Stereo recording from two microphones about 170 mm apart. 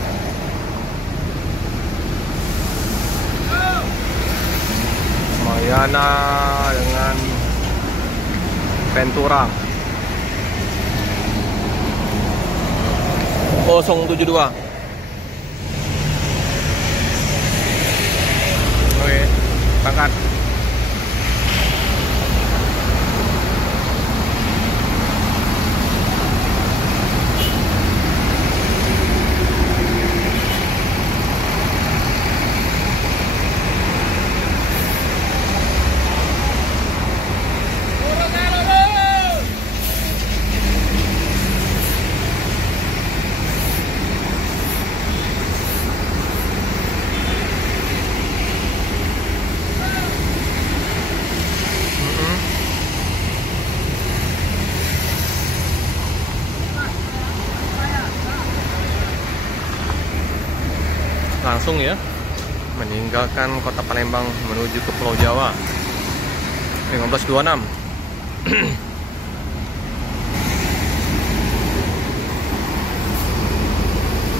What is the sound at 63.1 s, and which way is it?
Speech, 15° right (ahead or behind).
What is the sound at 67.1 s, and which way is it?
Speech, 20° right (ahead or behind).